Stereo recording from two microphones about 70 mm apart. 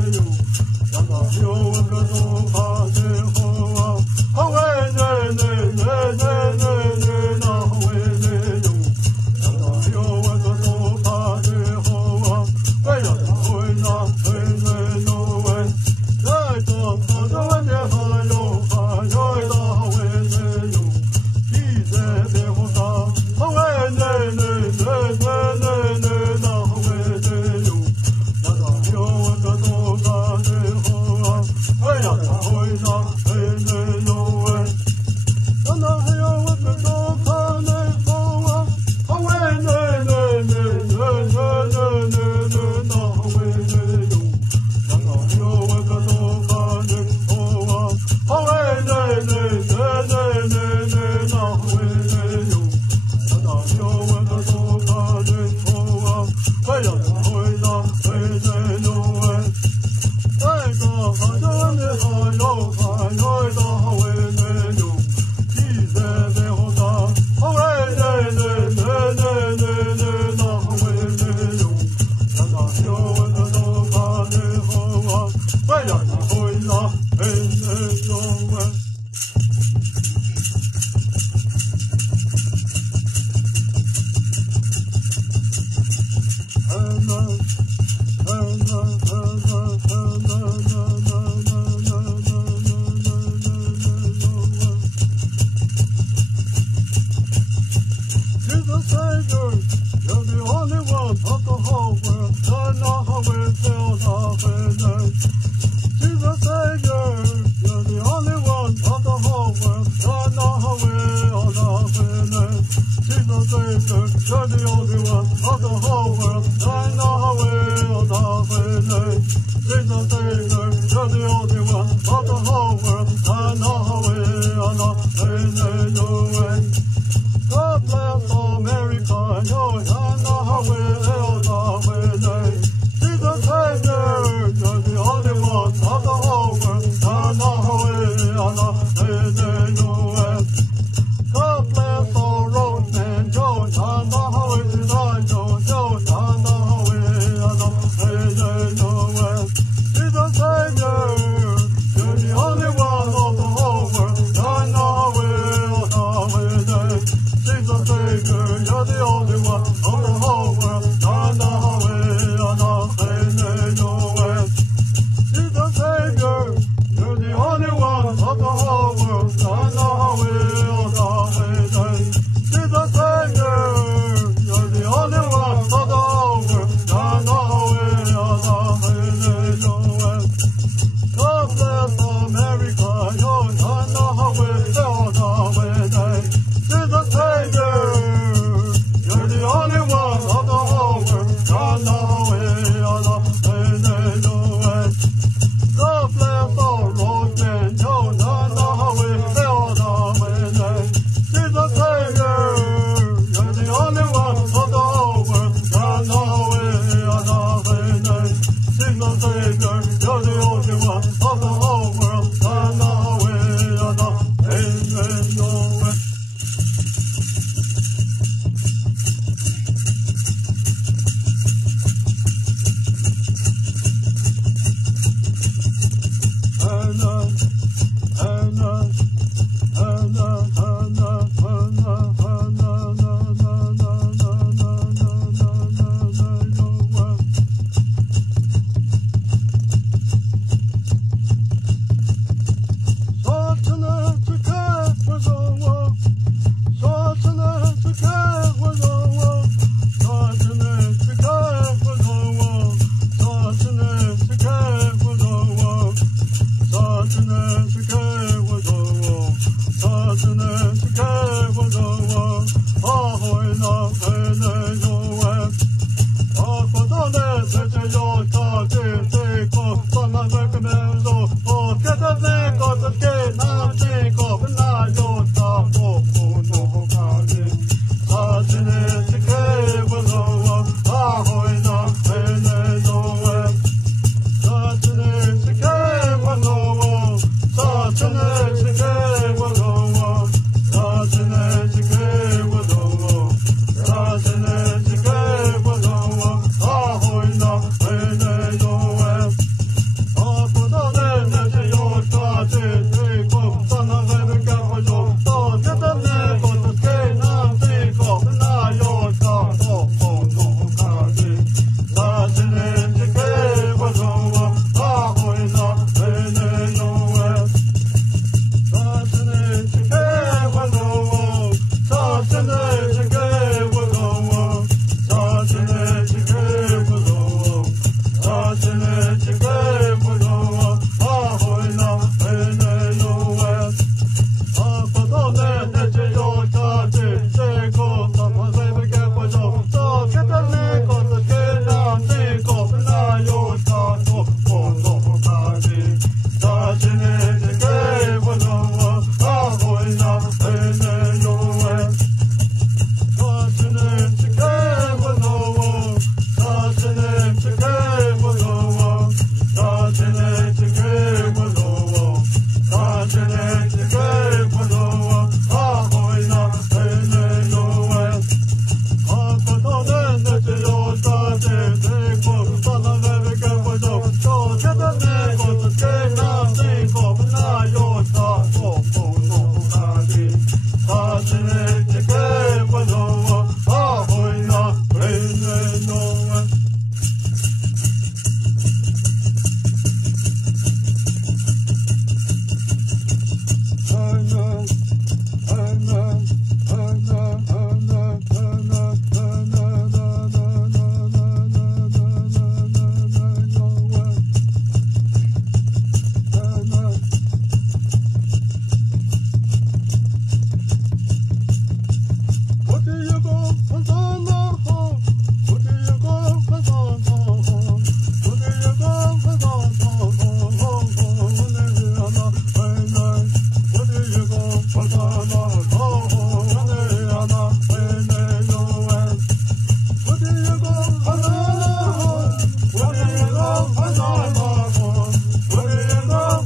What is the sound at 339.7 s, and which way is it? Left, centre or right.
Music, centre.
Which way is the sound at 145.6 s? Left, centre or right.
Centre.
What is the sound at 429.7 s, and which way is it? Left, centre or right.
Music, centre.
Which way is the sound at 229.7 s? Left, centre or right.
Centre.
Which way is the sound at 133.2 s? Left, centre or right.
Centre.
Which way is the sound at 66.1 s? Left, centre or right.
Centre.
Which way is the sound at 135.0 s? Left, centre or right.
Centre.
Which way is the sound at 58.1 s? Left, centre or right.
Centre.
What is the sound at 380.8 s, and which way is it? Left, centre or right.
Music, centre.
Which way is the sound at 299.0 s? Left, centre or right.
Centre.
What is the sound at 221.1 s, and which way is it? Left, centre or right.
Music, centre.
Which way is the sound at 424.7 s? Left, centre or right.
Centre.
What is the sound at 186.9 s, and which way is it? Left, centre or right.
Music, centre.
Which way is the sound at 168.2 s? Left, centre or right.
Centre.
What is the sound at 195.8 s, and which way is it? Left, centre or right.
Music, centre.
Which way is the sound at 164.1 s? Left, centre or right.
Centre.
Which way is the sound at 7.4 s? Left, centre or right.
Centre.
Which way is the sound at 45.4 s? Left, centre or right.
Centre.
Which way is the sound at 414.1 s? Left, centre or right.
Centre.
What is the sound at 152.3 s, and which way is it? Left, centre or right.
Music, centre.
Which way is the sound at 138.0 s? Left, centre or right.
Centre.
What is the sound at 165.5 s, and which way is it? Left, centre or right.
Music, centre.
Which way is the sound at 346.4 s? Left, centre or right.
Centre.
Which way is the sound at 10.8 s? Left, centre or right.
Centre.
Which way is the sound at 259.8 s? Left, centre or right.
Centre.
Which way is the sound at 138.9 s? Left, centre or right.
Right.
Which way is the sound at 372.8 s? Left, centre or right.
Centre.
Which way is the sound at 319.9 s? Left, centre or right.
Centre.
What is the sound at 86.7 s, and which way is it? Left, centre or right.
Music, centre.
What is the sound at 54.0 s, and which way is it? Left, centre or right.
Music, centre.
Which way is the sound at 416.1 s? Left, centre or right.
Centre.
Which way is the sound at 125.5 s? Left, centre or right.
Centre.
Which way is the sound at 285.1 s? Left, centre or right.
Centre.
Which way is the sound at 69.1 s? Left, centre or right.
Centre.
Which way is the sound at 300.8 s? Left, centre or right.
Centre.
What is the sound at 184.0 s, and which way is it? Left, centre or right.
Music, centre.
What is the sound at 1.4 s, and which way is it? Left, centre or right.
Music, centre.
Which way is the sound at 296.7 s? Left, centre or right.
Centre.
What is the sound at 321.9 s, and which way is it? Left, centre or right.
Music, centre.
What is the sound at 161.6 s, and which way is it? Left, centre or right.
Music, centre.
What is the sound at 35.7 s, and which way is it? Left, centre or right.
Music, centre.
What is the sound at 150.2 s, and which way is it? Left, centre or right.
Music, centre.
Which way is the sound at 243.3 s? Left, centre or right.
Centre.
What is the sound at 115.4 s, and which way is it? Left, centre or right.
Music, centre.